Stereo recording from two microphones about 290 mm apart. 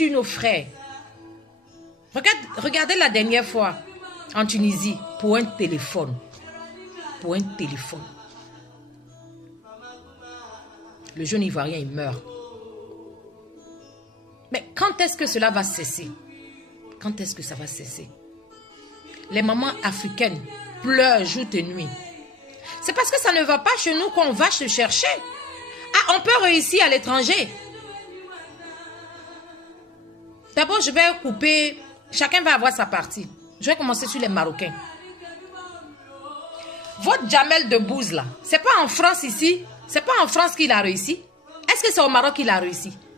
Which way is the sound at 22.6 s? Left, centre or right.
Centre.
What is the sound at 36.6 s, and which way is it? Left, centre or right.
A man's voice, centre.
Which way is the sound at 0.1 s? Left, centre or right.
Centre.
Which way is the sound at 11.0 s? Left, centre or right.
Centre.